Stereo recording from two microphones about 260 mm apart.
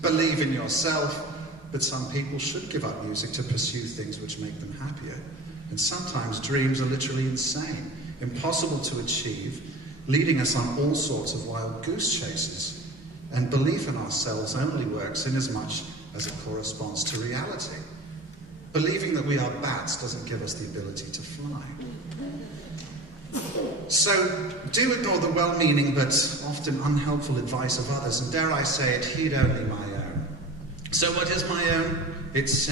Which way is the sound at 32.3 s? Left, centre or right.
Right.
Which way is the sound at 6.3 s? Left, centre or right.
Right.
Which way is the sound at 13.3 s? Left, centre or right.
Right.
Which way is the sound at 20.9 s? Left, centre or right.
Right.